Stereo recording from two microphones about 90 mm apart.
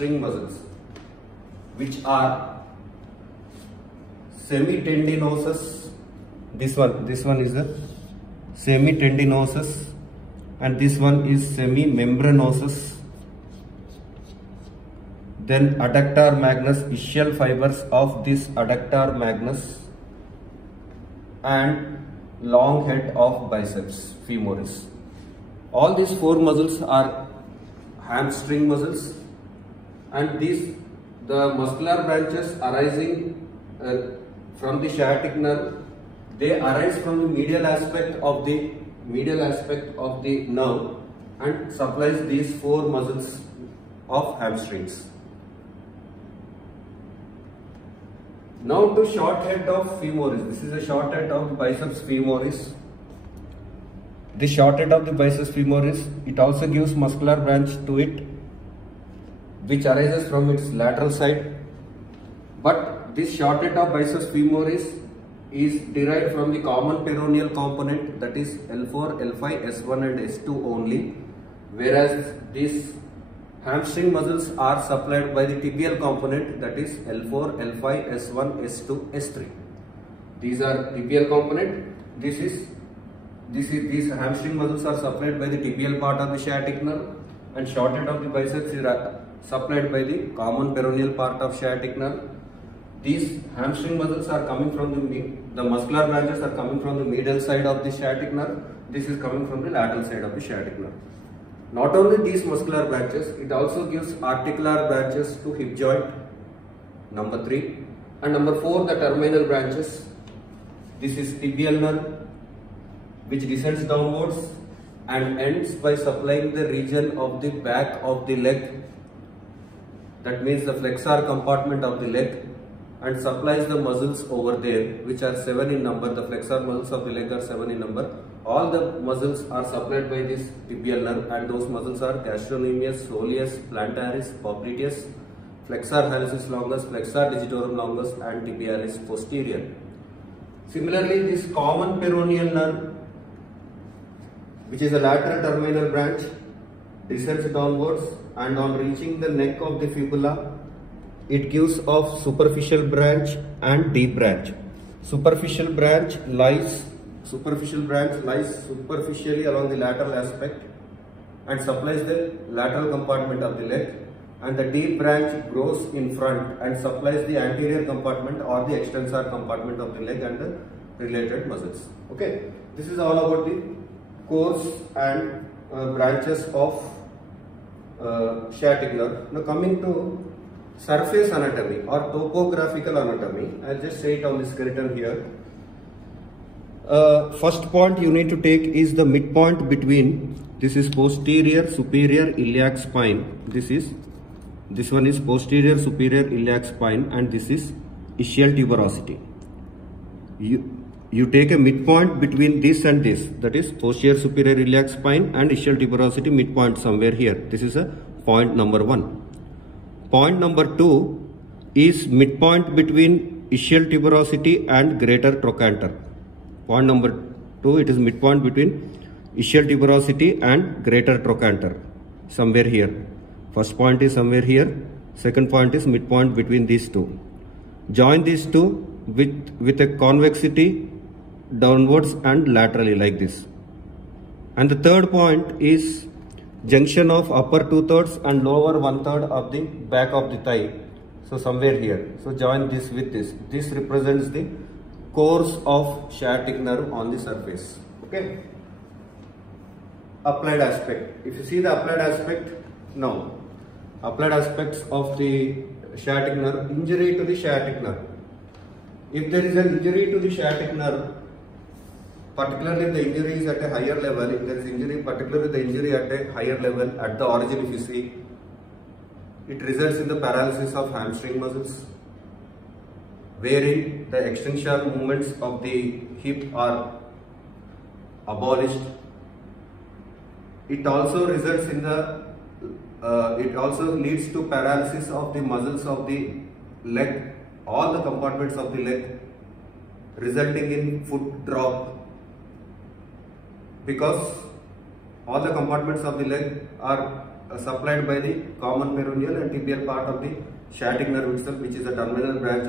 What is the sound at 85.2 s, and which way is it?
A man's voice, 55° right (ahead or behind).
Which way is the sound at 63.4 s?
25° right (ahead or behind).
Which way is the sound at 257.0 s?
50° right (ahead or behind).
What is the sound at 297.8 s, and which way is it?
A man's voice, 15° right (ahead or behind).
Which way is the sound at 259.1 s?
80° right.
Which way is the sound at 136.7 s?
50° right (ahead or behind).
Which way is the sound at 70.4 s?
50° right (ahead or behind).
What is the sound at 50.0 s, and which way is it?
A man's voice, 55° left (ahead or behind).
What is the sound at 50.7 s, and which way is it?
A man's voice, 20° right (ahead or behind).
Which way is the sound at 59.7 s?
65° right (ahead or behind).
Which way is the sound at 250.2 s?
40° right (ahead or behind).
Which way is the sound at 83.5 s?
55° left (ahead or behind).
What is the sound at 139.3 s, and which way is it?
A man's voice, 45° right (ahead or behind).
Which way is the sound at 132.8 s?
40° right (ahead or behind).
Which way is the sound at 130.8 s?
40° right (ahead or behind).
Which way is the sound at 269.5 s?
25° right (ahead or behind).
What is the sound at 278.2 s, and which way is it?
A man's voice, 20° right (ahead or behind).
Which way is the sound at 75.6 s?
55° left (ahead or behind).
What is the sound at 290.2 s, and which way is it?
A man's voice, 20° right (ahead or behind).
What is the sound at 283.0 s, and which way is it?
A man's voice, 15° right (ahead or behind).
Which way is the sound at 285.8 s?
15° right (ahead or behind).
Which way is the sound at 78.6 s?
50° left (ahead or behind).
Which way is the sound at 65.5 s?
20° right (ahead or behind).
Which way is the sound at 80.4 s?
60° left (ahead or behind).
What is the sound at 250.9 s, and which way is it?
A man's voice, 20° right (ahead or behind).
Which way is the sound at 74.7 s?
50° right (ahead or behind).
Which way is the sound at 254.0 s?
65° right (ahead or behind).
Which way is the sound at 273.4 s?
25° right (ahead or behind).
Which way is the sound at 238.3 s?
65° right (ahead or behind).